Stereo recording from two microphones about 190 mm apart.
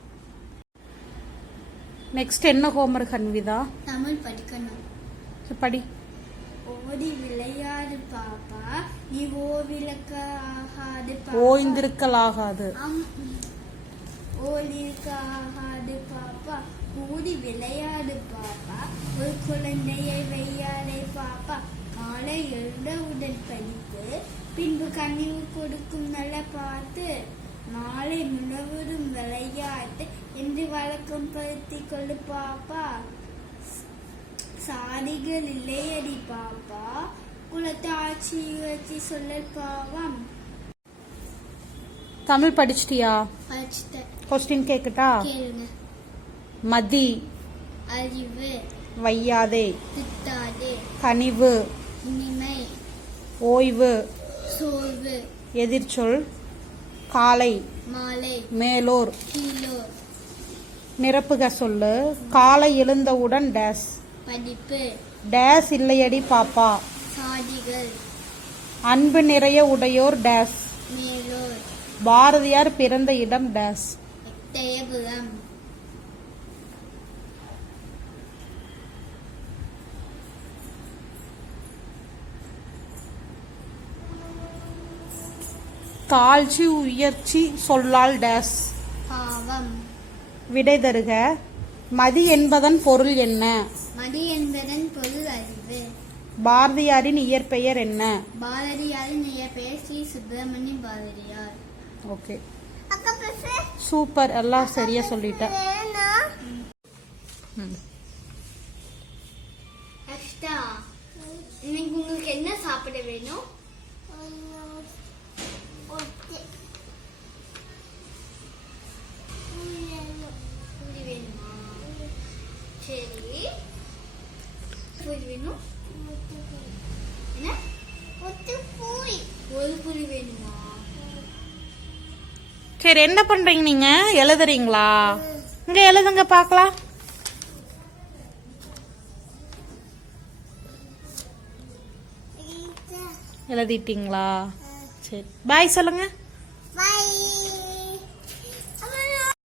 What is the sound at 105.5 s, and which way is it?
A child's voice, 10° right (ahead or behind).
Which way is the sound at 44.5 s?
10° left (ahead or behind).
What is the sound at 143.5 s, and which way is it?
A woman's voice, centre (ahead or behind).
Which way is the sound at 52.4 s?
15° left (ahead or behind).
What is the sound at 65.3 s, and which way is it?
A woman's voice, 10° left (ahead or behind).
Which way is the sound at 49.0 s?
5° left (ahead or behind).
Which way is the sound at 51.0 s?
5° left (ahead or behind).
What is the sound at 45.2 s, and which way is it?
A child's voice, 20° left (ahead or behind).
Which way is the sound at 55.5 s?
5° left (ahead or behind).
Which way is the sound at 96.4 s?
10° left (ahead or behind).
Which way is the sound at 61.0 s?
10° left (ahead or behind).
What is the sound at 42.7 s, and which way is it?
A woman's voice, 10° left (ahead or behind).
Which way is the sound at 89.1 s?
15° left (ahead or behind).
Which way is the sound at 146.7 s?
15° left (ahead or behind).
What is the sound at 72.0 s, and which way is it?
A woman's voice, 5° left (ahead or behind).